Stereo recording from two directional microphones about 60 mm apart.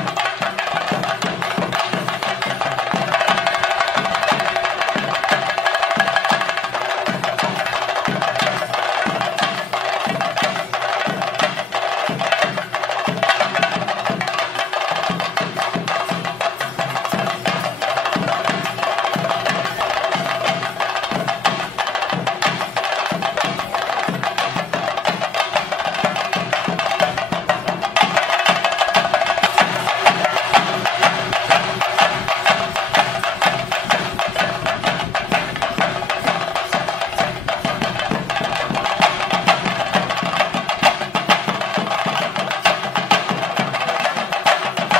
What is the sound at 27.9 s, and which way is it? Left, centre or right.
Music, centre.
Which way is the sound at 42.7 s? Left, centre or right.
Centre.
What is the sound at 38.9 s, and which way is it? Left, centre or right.
Music, centre.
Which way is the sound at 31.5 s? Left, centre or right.
Centre.